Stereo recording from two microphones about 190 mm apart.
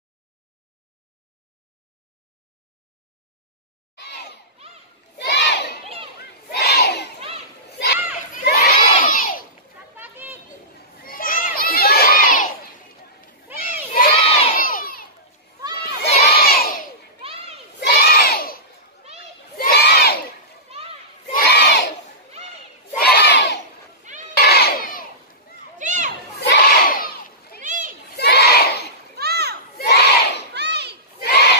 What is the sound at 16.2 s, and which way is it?
Crowd, 55° left (ahead or behind).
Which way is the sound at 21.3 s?
55° left (ahead or behind).